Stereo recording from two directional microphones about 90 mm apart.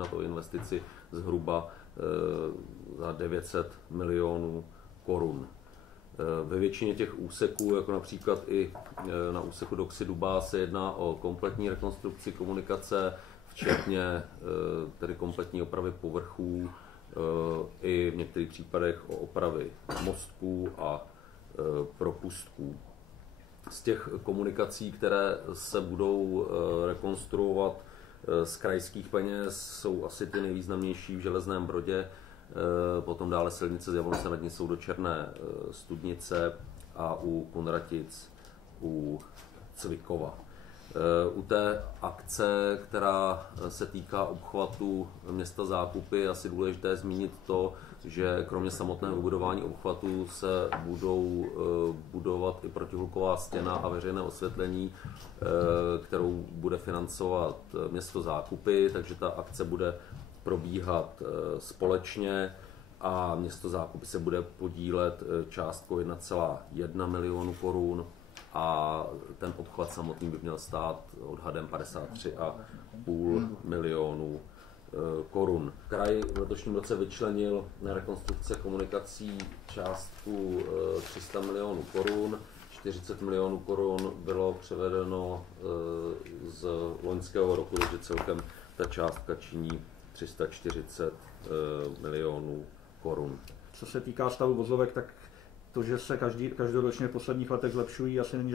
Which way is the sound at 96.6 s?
Centre (ahead or behind).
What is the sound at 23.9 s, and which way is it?
Speech, 10° right (ahead or behind).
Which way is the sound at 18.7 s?
15° right (ahead or behind).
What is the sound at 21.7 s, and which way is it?
Speech, 5° right (ahead or behind).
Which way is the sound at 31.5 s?
25° right (ahead or behind).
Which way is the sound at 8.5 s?
25° right (ahead or behind).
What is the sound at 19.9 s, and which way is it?
Cutlery, centre (ahead or behind).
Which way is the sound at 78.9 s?
Centre (ahead or behind).